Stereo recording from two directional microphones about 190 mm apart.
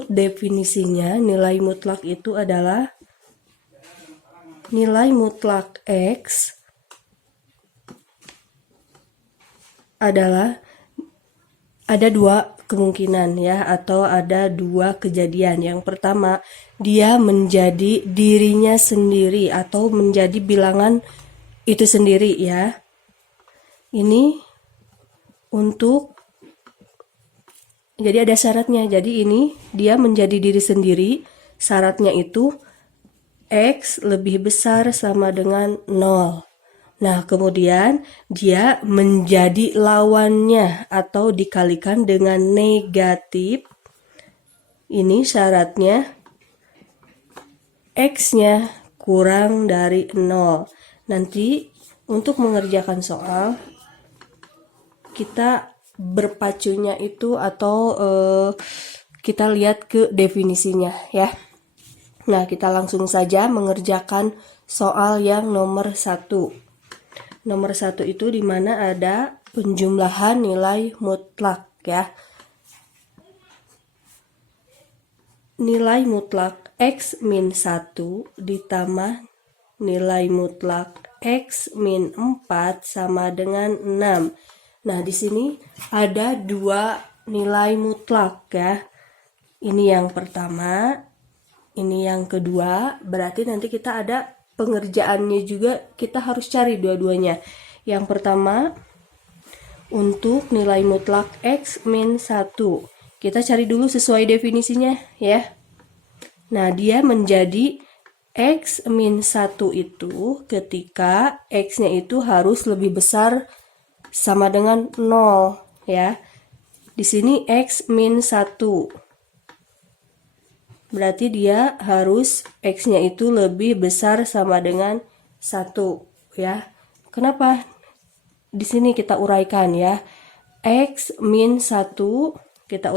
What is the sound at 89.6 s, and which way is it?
Speech, 50° left (ahead or behind).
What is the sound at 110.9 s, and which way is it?
A woman's voice, 45° left (ahead or behind).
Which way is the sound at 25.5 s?
50° left (ahead or behind).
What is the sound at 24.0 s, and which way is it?
A woman's voice, 50° left (ahead or behind).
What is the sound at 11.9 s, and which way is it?
A woman's voice, 45° left (ahead or behind).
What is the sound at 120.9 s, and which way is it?
A woman's voice, 40° left (ahead or behind).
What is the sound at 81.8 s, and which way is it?
Speech, 40° left (ahead or behind).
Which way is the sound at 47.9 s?
40° left (ahead or behind).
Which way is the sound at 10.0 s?
55° left (ahead or behind).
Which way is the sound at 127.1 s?
35° left (ahead or behind).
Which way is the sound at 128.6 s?
35° left (ahead or behind).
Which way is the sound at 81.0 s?
35° left (ahead or behind).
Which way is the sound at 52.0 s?
40° left (ahead or behind).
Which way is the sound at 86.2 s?
15° left (ahead or behind).